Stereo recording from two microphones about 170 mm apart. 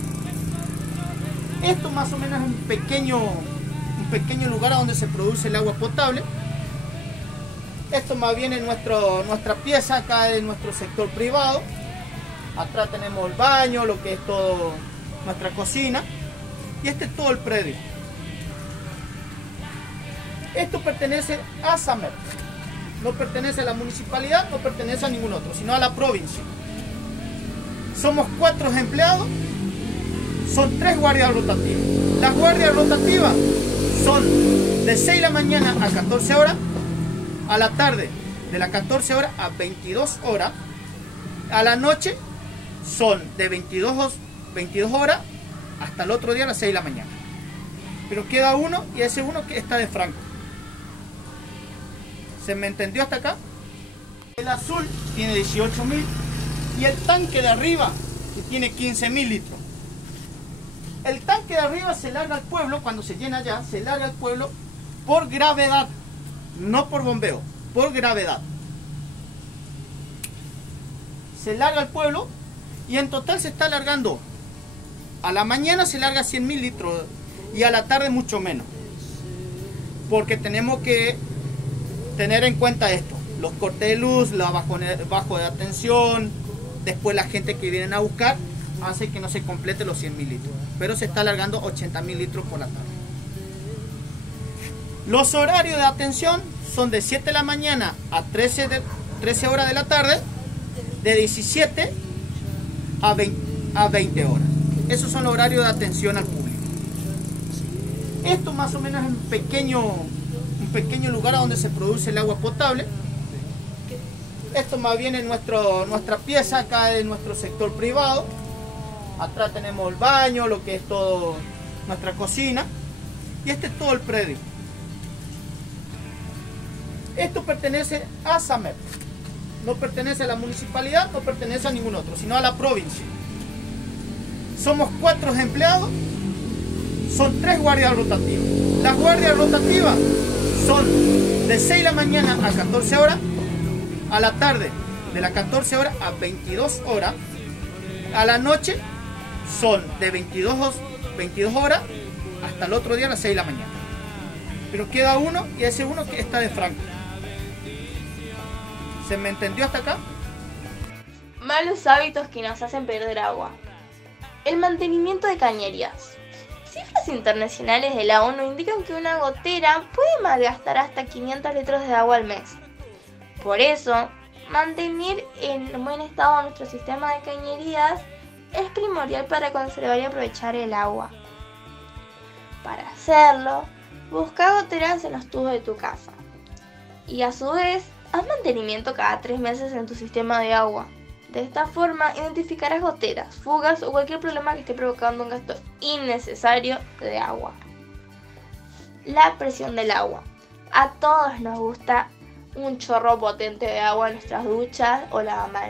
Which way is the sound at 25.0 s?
Centre (ahead or behind).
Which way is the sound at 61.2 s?
15° right (ahead or behind).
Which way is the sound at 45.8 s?
10° right (ahead or behind).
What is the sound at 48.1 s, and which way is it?
Speech, 10° right (ahead or behind).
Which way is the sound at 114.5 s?
15° right (ahead or behind).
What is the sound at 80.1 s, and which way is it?
Speech, 10° right (ahead or behind).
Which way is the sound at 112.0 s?
5° left (ahead or behind).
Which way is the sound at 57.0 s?
35° left (ahead or behind).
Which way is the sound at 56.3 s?
5° left (ahead or behind).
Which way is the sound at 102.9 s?
10° right (ahead or behind).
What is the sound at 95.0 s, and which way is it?
A woman's voice, 10° right (ahead or behind).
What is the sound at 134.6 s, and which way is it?
A woman's voice, 10° right (ahead or behind).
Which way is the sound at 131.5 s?
Centre (ahead or behind).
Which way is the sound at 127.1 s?
10° right (ahead or behind).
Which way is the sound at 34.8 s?
10° right (ahead or behind).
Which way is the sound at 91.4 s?
5° right (ahead or behind).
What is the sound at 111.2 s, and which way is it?
Speech, 25° left (ahead or behind).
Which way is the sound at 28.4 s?
15° right (ahead or behind).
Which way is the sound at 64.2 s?
30° left (ahead or behind).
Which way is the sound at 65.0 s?
10° right (ahead or behind).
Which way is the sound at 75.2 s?
10° right (ahead or behind).